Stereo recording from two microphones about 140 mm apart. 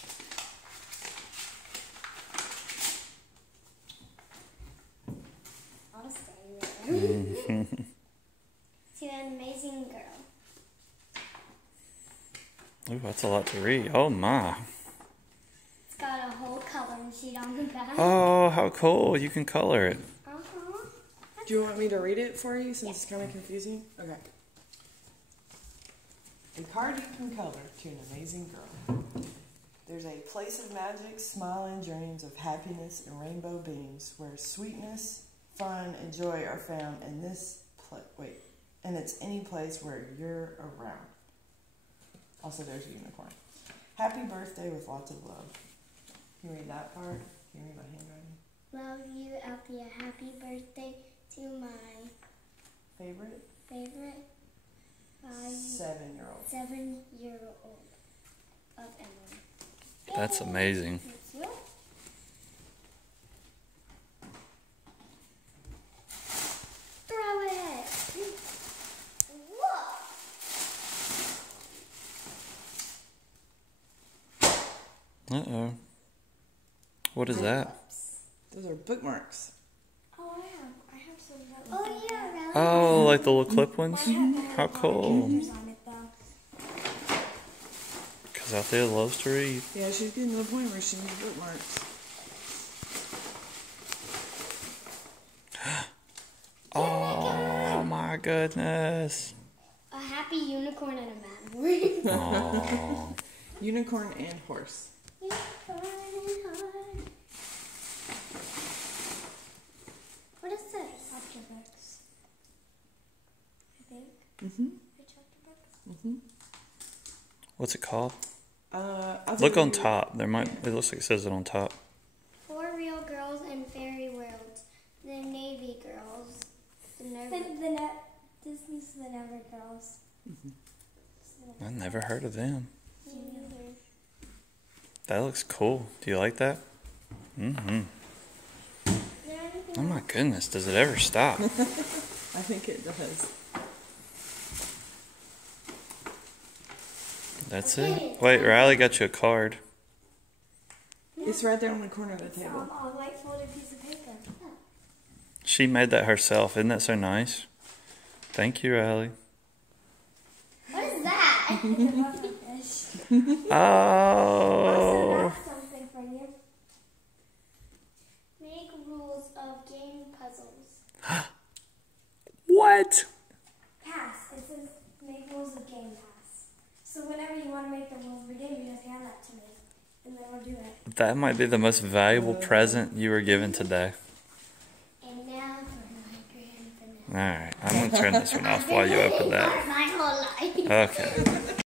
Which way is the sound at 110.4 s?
Centre (ahead or behind).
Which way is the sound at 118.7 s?
90° right.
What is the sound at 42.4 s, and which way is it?
A woman's voice, 20° right (ahead or behind).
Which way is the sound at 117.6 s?
Centre (ahead or behind).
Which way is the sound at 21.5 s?
90° right.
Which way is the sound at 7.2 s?
10° left (ahead or behind).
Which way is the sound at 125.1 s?
5° right (ahead or behind).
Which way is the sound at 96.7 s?
Centre (ahead or behind).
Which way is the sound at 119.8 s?
Centre (ahead or behind).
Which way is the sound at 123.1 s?
Centre (ahead or behind).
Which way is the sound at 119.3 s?
Centre (ahead or behind).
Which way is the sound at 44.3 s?
20° right (ahead or behind).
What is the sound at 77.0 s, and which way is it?
Speech, 5° left (ahead or behind).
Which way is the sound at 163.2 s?
10° right (ahead or behind).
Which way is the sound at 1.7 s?
Centre (ahead or behind).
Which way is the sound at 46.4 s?
10° right (ahead or behind).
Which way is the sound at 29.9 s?
20° right (ahead or behind).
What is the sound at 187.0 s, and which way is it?
Speech, 5° right (ahead or behind).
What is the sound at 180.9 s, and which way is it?
Speech, 5° right (ahead or behind).